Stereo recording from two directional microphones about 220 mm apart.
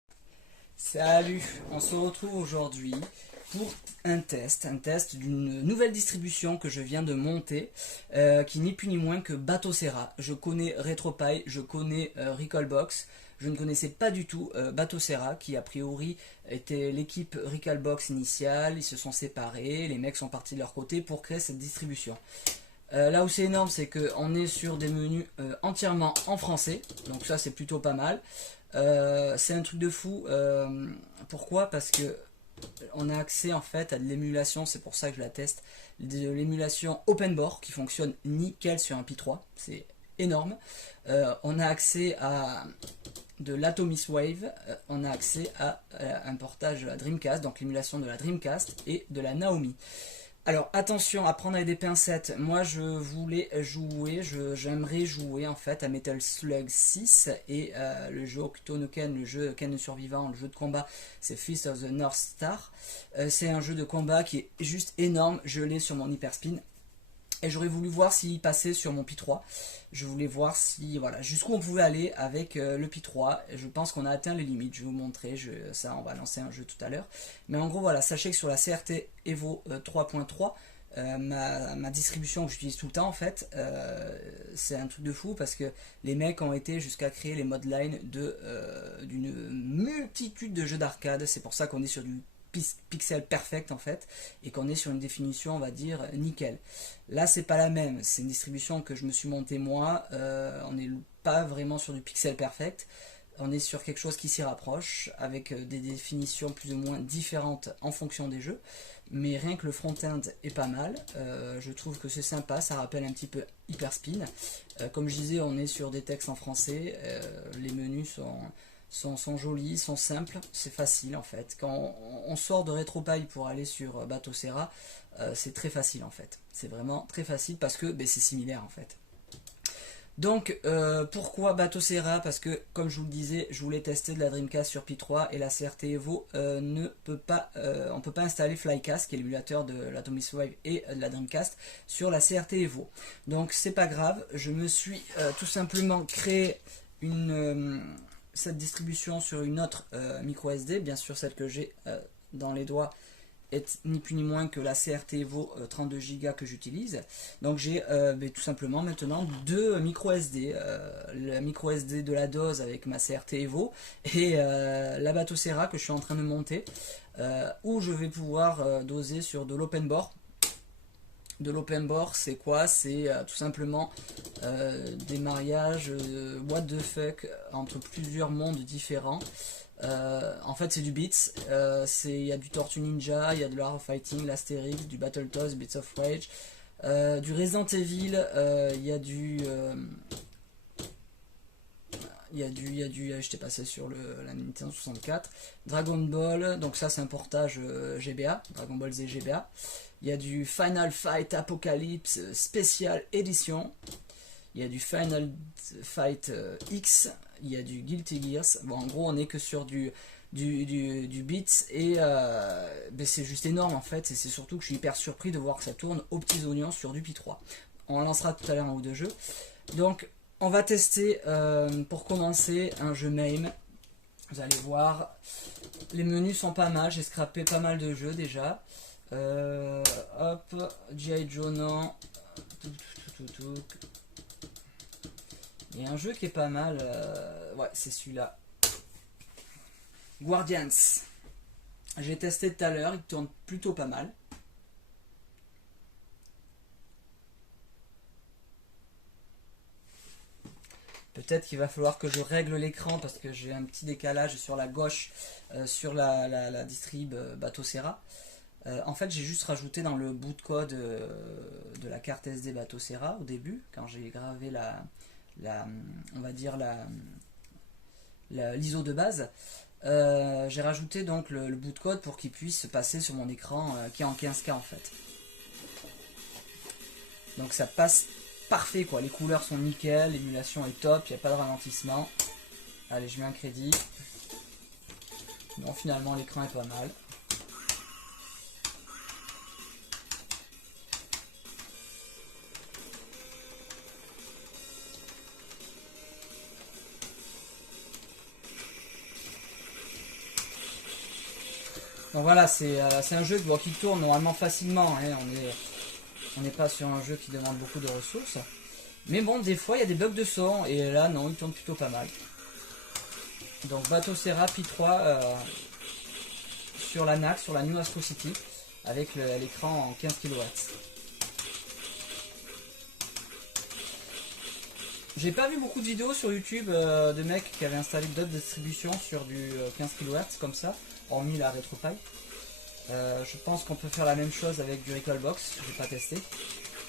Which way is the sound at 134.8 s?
50° left (ahead or behind).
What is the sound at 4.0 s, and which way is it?
Speech, 50° left (ahead or behind).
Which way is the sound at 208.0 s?
50° left (ahead or behind).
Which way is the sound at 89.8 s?
50° left (ahead or behind).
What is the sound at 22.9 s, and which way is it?
Speech, 50° left (ahead or behind).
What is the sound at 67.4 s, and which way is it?
Speech, 50° left (ahead or behind).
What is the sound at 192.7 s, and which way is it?
Speech, 50° left (ahead or behind).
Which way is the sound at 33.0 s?
50° left (ahead or behind).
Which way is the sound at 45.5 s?
50° left (ahead or behind).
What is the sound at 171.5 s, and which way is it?
Speech, 45° left (ahead or behind).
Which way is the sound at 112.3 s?
50° left (ahead or behind).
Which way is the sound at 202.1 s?
50° left (ahead or behind).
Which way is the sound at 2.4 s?
45° left (ahead or behind).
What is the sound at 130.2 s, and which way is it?
Speech, 50° left (ahead or behind).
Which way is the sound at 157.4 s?
50° left (ahead or behind).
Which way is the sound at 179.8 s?
50° left (ahead or behind).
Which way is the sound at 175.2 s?
50° left (ahead or behind).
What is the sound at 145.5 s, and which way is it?
Speech, 50° left (ahead or behind).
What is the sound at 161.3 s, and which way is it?
Speech, 55° left (ahead or behind).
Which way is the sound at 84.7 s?
50° left (ahead or behind).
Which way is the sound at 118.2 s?
45° left (ahead or behind).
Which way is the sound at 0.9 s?
45° left (ahead or behind).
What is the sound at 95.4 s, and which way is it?
Speech, 50° left (ahead or behind).